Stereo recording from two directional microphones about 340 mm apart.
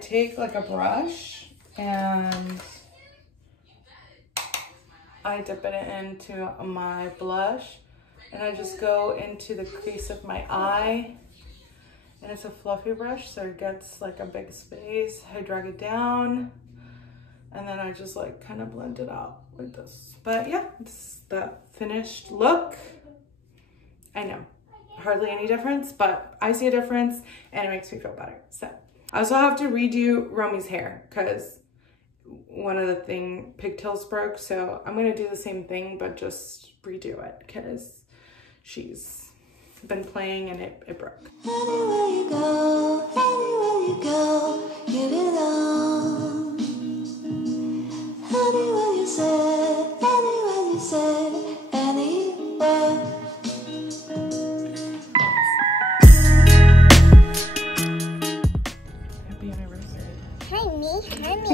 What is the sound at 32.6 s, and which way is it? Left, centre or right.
A woman's voice, centre.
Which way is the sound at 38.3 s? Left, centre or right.
Centre.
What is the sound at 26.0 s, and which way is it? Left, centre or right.
A woman's voice, centre.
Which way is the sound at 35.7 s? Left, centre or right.
Centre.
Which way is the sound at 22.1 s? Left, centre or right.
Centre.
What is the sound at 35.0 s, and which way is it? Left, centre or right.
A woman's voice, centre.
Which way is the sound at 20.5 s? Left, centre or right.
Centre.